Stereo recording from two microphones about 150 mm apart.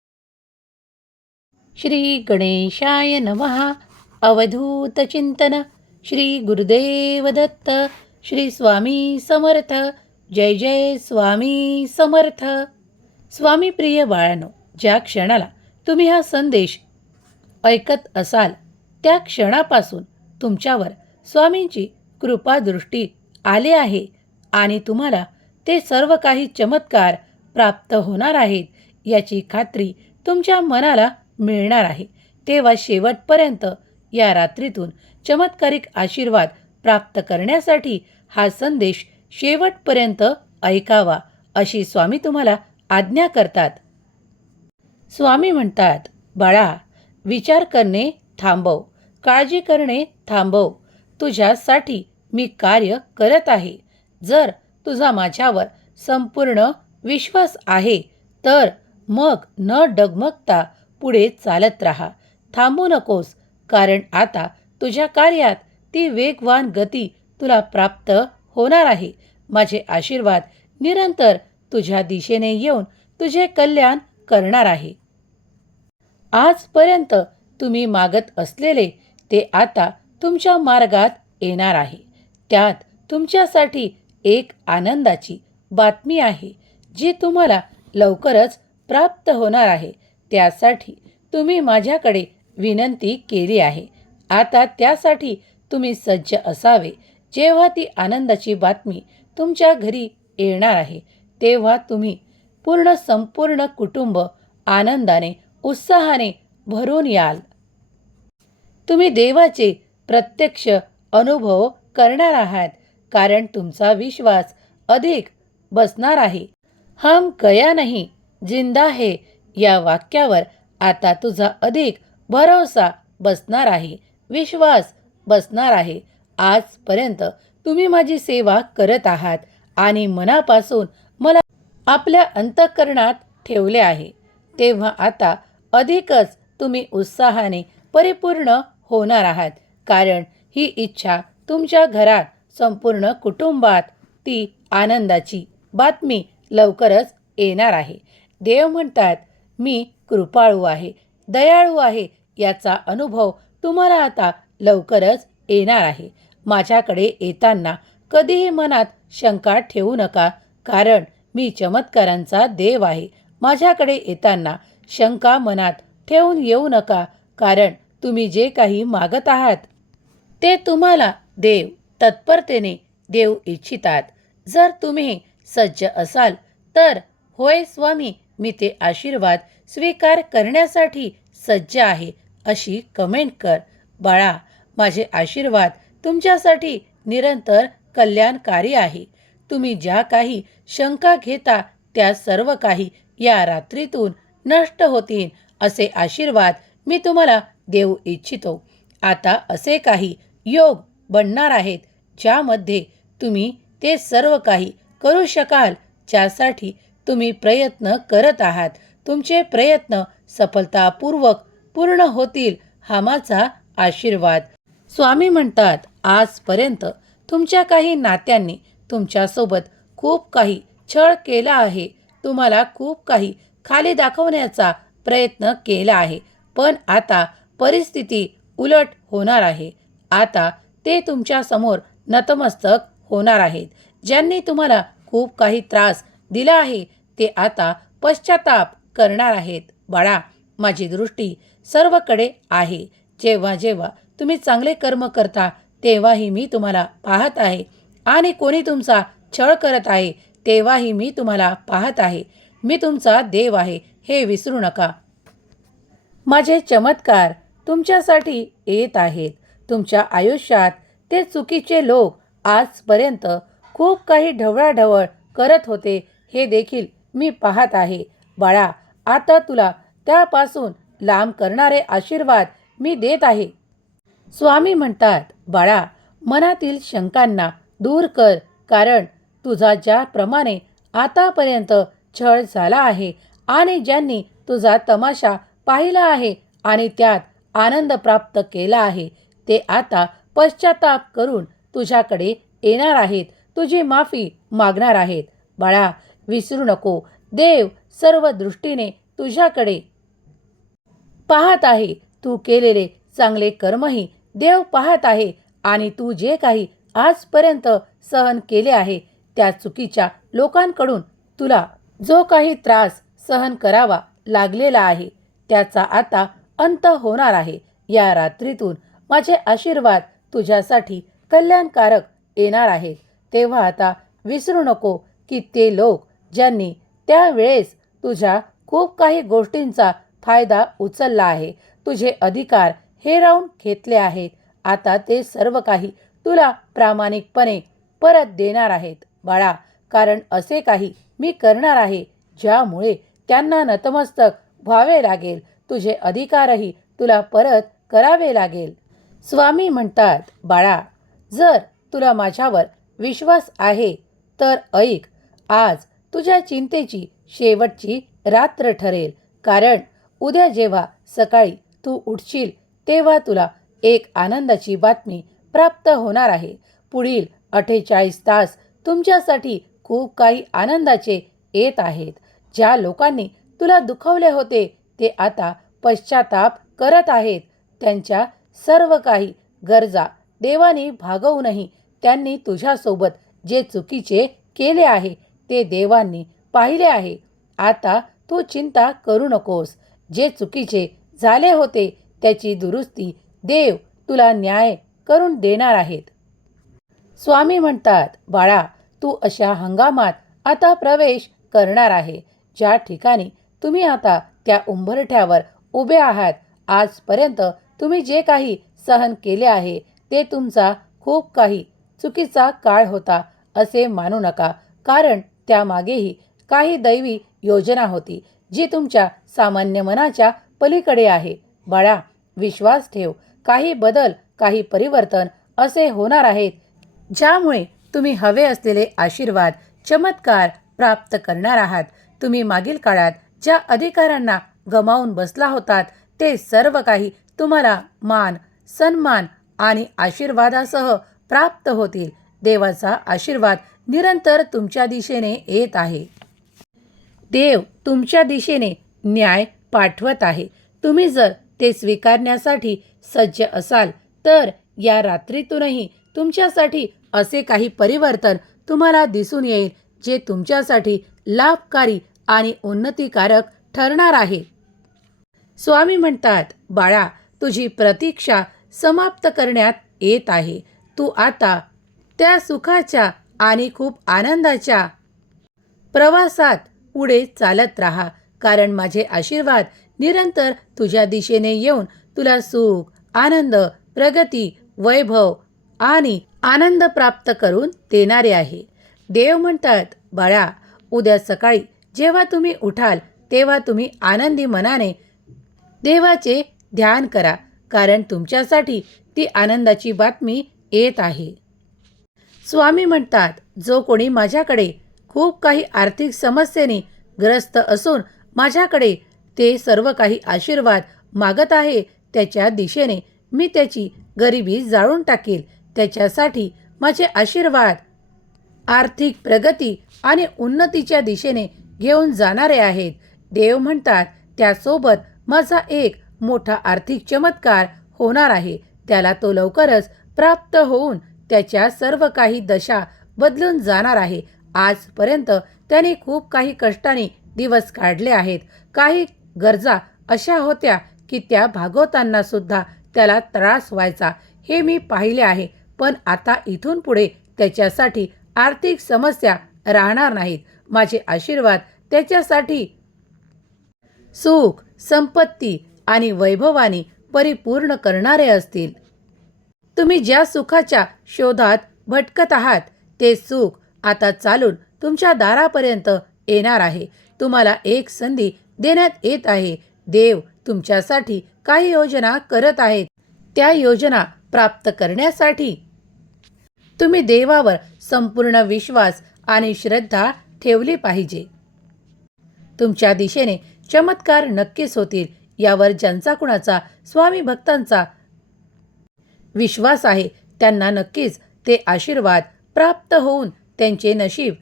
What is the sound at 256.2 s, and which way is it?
Speech, 35° left (ahead or behind).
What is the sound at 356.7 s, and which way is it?
A woman's voice, 30° left (ahead or behind).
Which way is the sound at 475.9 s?
25° left (ahead or behind).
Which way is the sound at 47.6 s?
40° left (ahead or behind).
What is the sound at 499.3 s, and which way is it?
A woman's voice, 30° left (ahead or behind).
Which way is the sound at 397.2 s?
30° left (ahead or behind).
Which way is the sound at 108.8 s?
40° left (ahead or behind).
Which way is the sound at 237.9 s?
35° left (ahead or behind).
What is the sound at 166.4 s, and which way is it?
A woman's voice, 35° left (ahead or behind).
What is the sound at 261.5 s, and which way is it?
Speech, 30° left (ahead or behind).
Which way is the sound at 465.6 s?
25° left (ahead or behind).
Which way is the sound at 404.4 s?
30° left (ahead or behind).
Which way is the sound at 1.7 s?
35° left (ahead or behind).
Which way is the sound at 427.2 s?
20° left (ahead or behind).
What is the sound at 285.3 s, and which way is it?
A woman's voice, 30° left (ahead or behind).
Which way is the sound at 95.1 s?
35° left (ahead or behind).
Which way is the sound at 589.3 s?
25° left (ahead or behind).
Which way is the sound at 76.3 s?
40° left (ahead or behind).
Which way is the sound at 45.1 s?
40° left (ahead or behind).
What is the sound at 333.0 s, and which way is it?
A woman's voice, 30° left (ahead or behind).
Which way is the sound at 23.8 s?
40° left (ahead or behind).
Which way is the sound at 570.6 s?
20° left (ahead or behind).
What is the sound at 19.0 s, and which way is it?
A woman's voice, 40° left (ahead or behind).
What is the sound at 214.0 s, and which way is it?
A woman's voice, 40° left (ahead or behind).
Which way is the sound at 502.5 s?
25° left (ahead or behind).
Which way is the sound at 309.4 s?
30° left (ahead or behind).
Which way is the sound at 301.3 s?
30° left (ahead or behind).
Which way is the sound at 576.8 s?
25° left (ahead or behind).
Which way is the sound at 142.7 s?
35° left (ahead or behind).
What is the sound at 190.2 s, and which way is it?
A woman's voice, 40° left (ahead or behind).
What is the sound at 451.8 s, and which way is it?
A woman's voice, 20° left (ahead or behind).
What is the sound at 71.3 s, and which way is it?
Speech, 40° left (ahead or behind).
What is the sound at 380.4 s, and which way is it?
A woman's voice, 30° left (ahead or behind).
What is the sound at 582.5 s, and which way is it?
A woman's voice, 25° left (ahead or behind).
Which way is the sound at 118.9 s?
40° left (ahead or behind).